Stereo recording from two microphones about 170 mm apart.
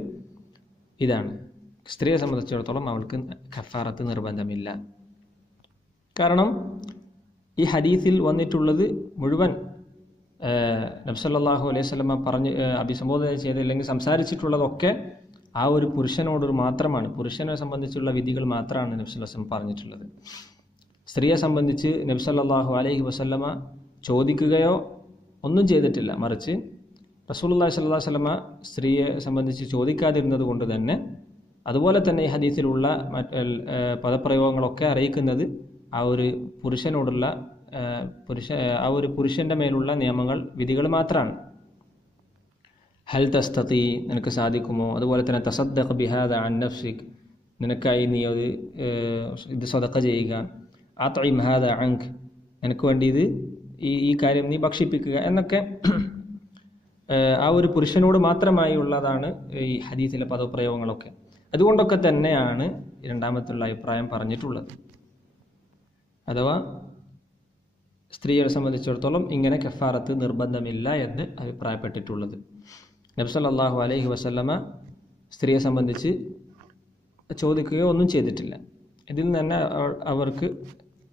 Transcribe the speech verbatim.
ഇതാണ്. സ്ത്രീയെ സംബന്ധിച്ചിടത്തോളം അവൾക്ക് കഫാറത്ത് നിർബന്ധമില്ല. കാരണം ഈ ഹദീസിൽ വന്നിട്ടുള്ളത് മുഴുവൻ നബി സല്ലല്ലാഹു അലൈഹി വസല്ലം പറഞ്ഞ് അഭിസംബോധന ചെയ്ത് അല്ലെങ്കിൽ സംസാരിച്ചിട്ടുള്ളതൊക്കെ ആ ഒരു പുരുഷനോട് മാത്രമാണ്. പുരുഷനെ സംബന്ധിച്ചുള്ള വിധികൾ മാത്രമാണ് നബി സല്ലല്ലാഹു അലൈഹി വസല്ലം പറഞ്ഞിട്ടുള്ളത്. സ്ത്രീയെ സംബന്ധിച്ച് നബി സല്ലല്ലാഹു അലൈഹി വസല്ലമ ചോദിക്കുകയോ ഒന്നും ചെയ്തിട്ടില്ല. മറിച്ച് റസൂലുള്ളാഹി സ്വല്ലല്ലാഹു അലൈഹി വസല്ലമ സ്ത്രീയെ സംബന്ധിച്ച് ചോദിക്കാതിരുന്നത് കൊണ്ട് തന്നെ, അതുപോലെ തന്നെ ഈ ഹദീസിലുള്ള പദപ്രയോഗങ്ങളൊക്കെ അറിയിക്കുന്നത് ആ ഒരു പുരുഷനോടുള്ള പുരുഷ ആ ഒരു പുരുഷൻ്റെ മേലുള്ള നിയമങ്ങൾ, വിധികൾ മാത്രമാണ്. ഹൽ തസ്തതി, നിനക്ക് സാധിക്കുമോ? അതുപോലെ തന്നെ തസദ്ദഖ് ബിഹാദ അൻ നഫ്സിക്, നിനക്കായി നീ ഒരു ഇത് സദഖ ചെയ്യുക. അത്ഇം ഹാദ അൻക്, നിനക്ക് വേണ്ടി ഇത് ഈ ഈ കാര്യം നീ ഭക്ഷിപ്പിക്കുക എന്നൊക്കെ ആ ഒരു പുരുഷനോട് മാത്രമായി ഉള്ളതാണ് ഈ ഹദീസിലെ പദപ്രയോഗങ്ങളൊക്കെ. അതുകൊണ്ടൊക്കെ തന്നെയാണ് രണ്ടാമത്തുള്ള അഭിപ്രായം പറഞ്ഞിട്ടുള്ളത്. അഥവാ സ്ത്രീയെ സംബന്ധിച്ചിടത്തോളം ഇങ്ങനെ കഫാറത്ത് നിർബന്ധമില്ല എന്ന് അഭിപ്രായപ്പെട്ടിട്ടുള്ളത്. നബി സല്ലല്ലാഹു അലൈഹി വസല്ലമ സ്ത്രീയെ സംബന്ധിച്ച് ചോദിക്കുകയോ ഒന്നും ചെയ്തിട്ടില്ല. ഇതിൽ നിന്ന് തന്നെ അവർക്ക്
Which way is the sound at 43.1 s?
30° left (ahead or behind).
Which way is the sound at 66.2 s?
30° left (ahead or behind).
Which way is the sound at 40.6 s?
25° left (ahead or behind).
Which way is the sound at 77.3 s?
25° left (ahead or behind).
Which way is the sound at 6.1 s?
25° left (ahead or behind).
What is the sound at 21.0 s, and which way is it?
A man's voice, 25° left (ahead or behind).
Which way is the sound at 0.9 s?
25° left (ahead or behind).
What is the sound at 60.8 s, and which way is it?
Speech, 25° left (ahead or behind).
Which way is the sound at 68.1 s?
30° left (ahead or behind).